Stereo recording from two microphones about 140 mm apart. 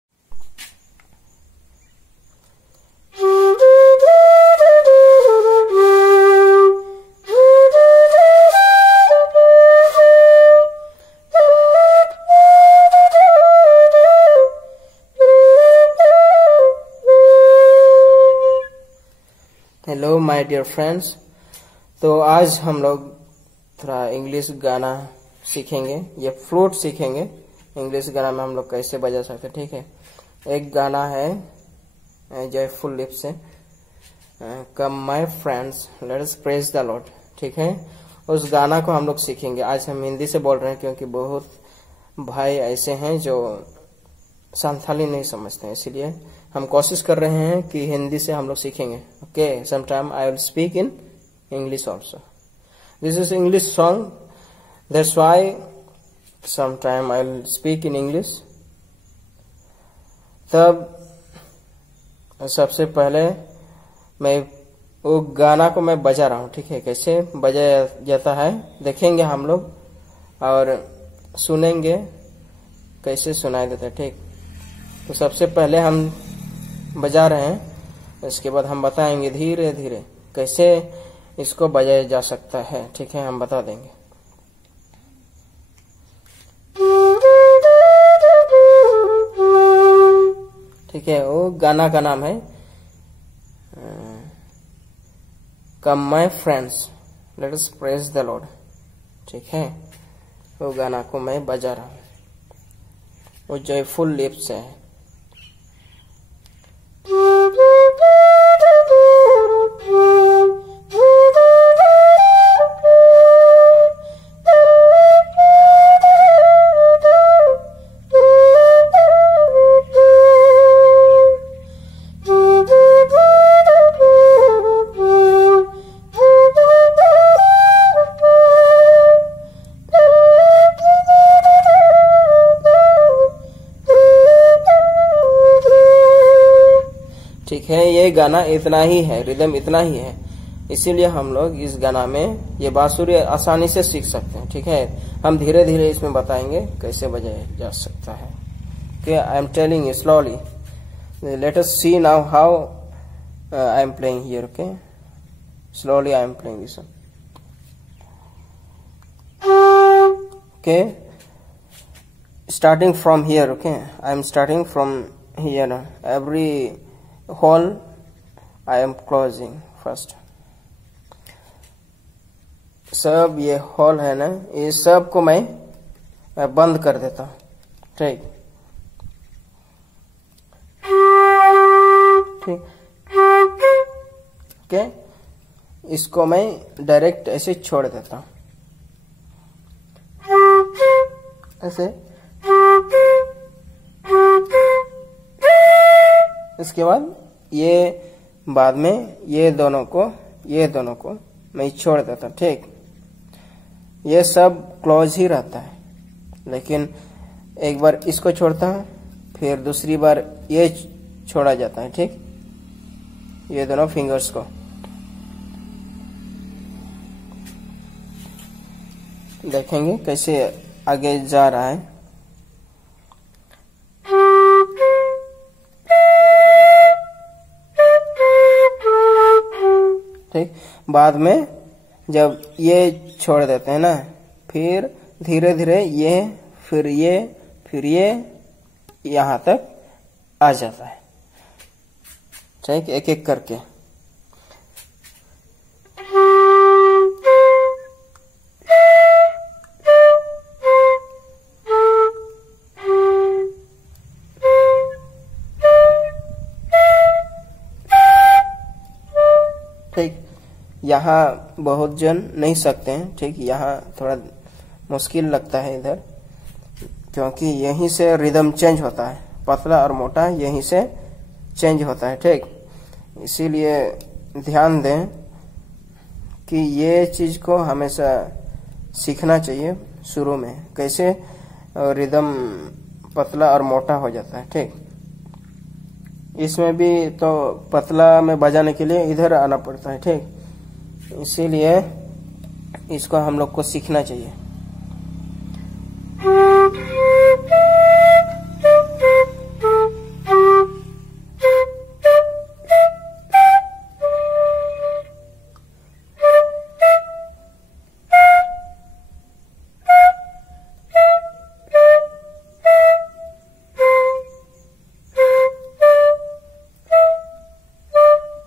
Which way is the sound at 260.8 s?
Centre (ahead or behind).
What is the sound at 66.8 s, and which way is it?
Speech, 5° left (ahead or behind).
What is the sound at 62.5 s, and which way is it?
Speech, 15° right (ahead or behind).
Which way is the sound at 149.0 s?
Centre (ahead or behind).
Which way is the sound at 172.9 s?
20° right (ahead or behind).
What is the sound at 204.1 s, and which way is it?
A man's voice, 10° left (ahead or behind).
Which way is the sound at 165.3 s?
15° left (ahead or behind).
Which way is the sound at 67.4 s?
30° right (ahead or behind).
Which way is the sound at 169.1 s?
20° left (ahead or behind).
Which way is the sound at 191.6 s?
15° right (ahead or behind).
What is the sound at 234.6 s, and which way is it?
Speech, 10° left (ahead or behind).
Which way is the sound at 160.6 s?
Centre (ahead or behind).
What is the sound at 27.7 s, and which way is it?
A man's voice, 10° right (ahead or behind).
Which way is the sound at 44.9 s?
15° right (ahead or behind).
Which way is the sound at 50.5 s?
5° right (ahead or behind).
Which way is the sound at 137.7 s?
Centre (ahead or behind).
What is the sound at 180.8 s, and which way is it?
Flute, 5° right (ahead or behind).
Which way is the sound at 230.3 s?
Centre (ahead or behind).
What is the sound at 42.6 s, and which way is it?
Speech, 15° right (ahead or behind).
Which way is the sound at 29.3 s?
Centre (ahead or behind).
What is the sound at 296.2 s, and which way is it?
Flute, 15° left (ahead or behind).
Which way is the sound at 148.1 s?
15° right (ahead or behind).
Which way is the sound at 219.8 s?
5° right (ahead or behind).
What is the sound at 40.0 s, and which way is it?
Speech, 5° right (ahead or behind).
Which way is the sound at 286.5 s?
15° right (ahead or behind).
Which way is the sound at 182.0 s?
Centre (ahead or behind).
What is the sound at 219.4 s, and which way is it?
Speech, 25° right (ahead or behind).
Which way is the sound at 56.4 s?
5° right (ahead or behind).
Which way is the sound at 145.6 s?
10° right (ahead or behind).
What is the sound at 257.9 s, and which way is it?
Flute, 10° left (ahead or behind).